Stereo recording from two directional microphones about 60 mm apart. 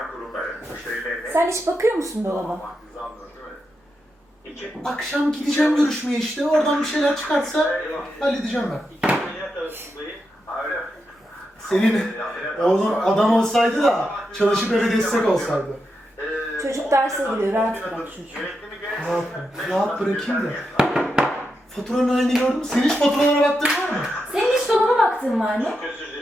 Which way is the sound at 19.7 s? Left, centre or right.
Centre.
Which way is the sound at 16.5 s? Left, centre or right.
Right.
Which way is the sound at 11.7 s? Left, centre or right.
Centre.